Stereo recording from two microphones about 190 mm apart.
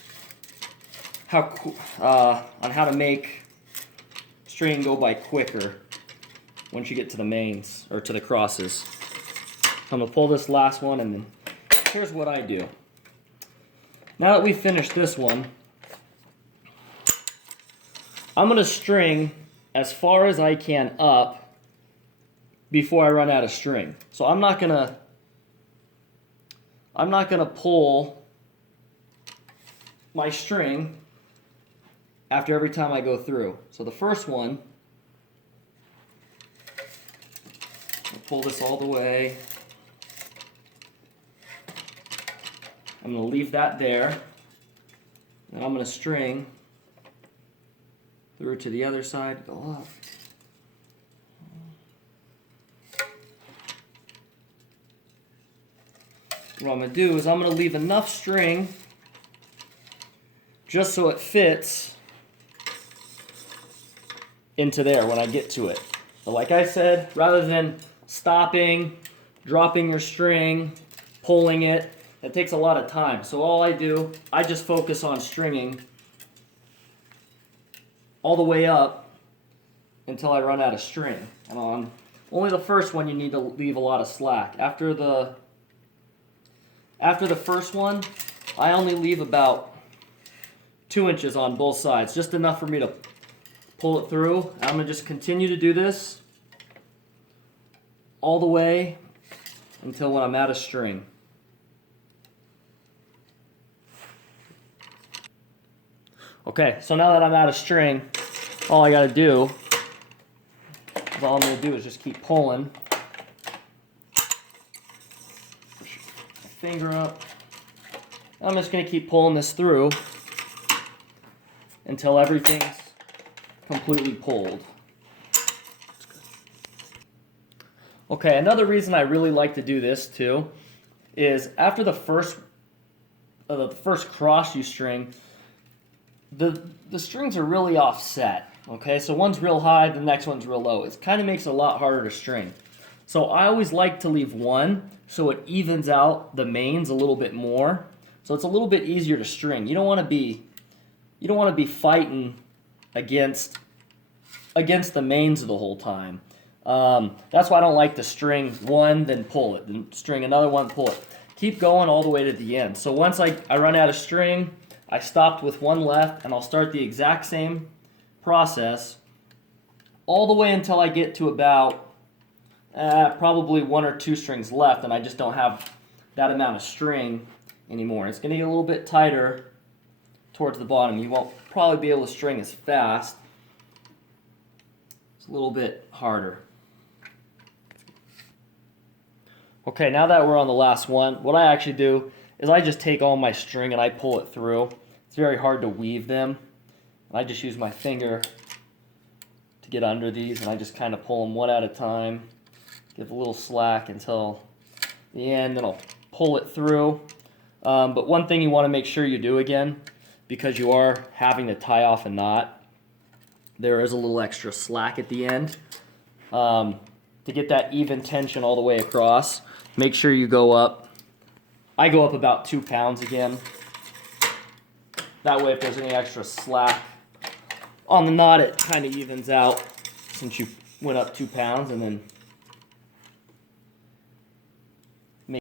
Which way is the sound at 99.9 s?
25° left (ahead or behind).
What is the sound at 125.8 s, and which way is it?
Cutlery, 40° right (ahead or behind).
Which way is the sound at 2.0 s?
45° left (ahead or behind).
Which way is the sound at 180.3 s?
30° left (ahead or behind).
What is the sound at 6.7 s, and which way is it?
Speech, 45° left (ahead or behind).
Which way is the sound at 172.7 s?
35° left (ahead or behind).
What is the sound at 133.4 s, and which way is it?
Speech, 35° left (ahead or behind).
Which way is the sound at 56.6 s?
45° left (ahead or behind).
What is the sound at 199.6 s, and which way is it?
Speech, 35° left (ahead or behind).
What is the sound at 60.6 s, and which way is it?
Speech, 35° left (ahead or behind).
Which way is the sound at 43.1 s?
35° left (ahead or behind).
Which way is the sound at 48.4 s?
30° left (ahead or behind).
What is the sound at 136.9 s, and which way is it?
Speech, 25° left (ahead or behind).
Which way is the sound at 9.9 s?
35° left (ahead or behind).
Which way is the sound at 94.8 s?
30° left (ahead or behind).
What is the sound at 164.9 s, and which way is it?
Speech, 40° left (ahead or behind).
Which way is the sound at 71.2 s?
30° left (ahead or behind).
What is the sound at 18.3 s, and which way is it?
Speech, 35° left (ahead or behind).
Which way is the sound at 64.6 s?
30° left (ahead or behind).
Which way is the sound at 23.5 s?
35° left (ahead or behind).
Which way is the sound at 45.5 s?
30° left (ahead or behind).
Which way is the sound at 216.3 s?
30° left (ahead or behind).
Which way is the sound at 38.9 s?
45° left (ahead or behind).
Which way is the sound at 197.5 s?
35° left (ahead or behind).